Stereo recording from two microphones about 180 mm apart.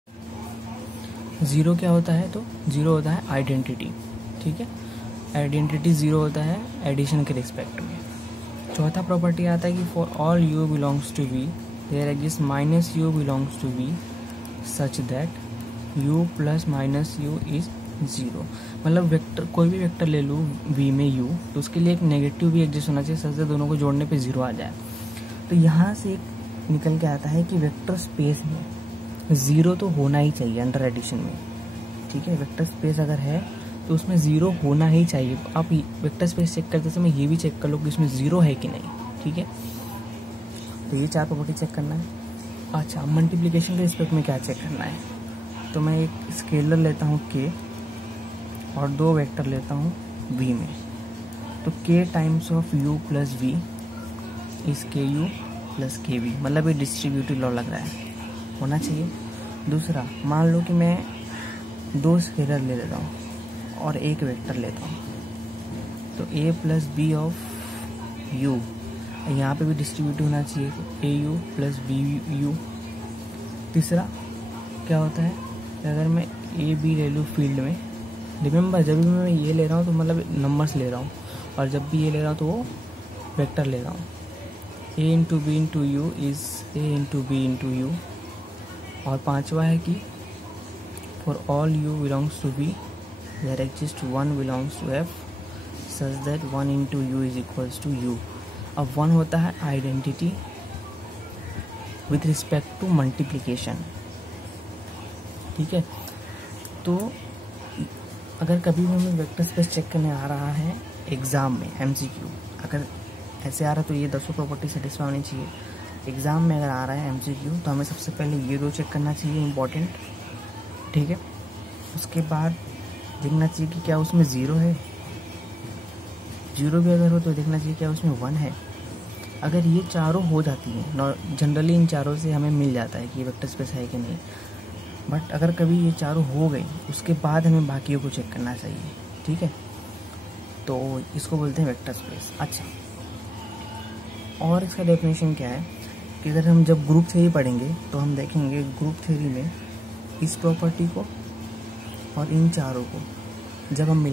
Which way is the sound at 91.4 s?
5° right (ahead or behind).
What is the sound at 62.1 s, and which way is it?
Speech, 10° right (ahead or behind).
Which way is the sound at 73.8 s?
5° left (ahead or behind).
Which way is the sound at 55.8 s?
Centre (ahead or behind).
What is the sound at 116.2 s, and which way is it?
Speech, 10° right (ahead or behind).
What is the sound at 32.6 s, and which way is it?
Speech, 10° right (ahead or behind).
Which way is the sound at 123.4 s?
5° right (ahead or behind).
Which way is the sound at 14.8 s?
Centre (ahead or behind).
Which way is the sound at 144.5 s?
10° right (ahead or behind).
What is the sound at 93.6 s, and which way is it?
Speech, centre (ahead or behind).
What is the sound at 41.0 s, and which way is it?
Speech, 15° right (ahead or behind).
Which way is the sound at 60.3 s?
10° right (ahead or behind).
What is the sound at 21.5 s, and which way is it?
Speech, 5° right (ahead or behind).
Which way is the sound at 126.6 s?
10° right (ahead or behind).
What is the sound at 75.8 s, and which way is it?
Speech, 10° right (ahead or behind).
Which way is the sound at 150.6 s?
15° right (ahead or behind).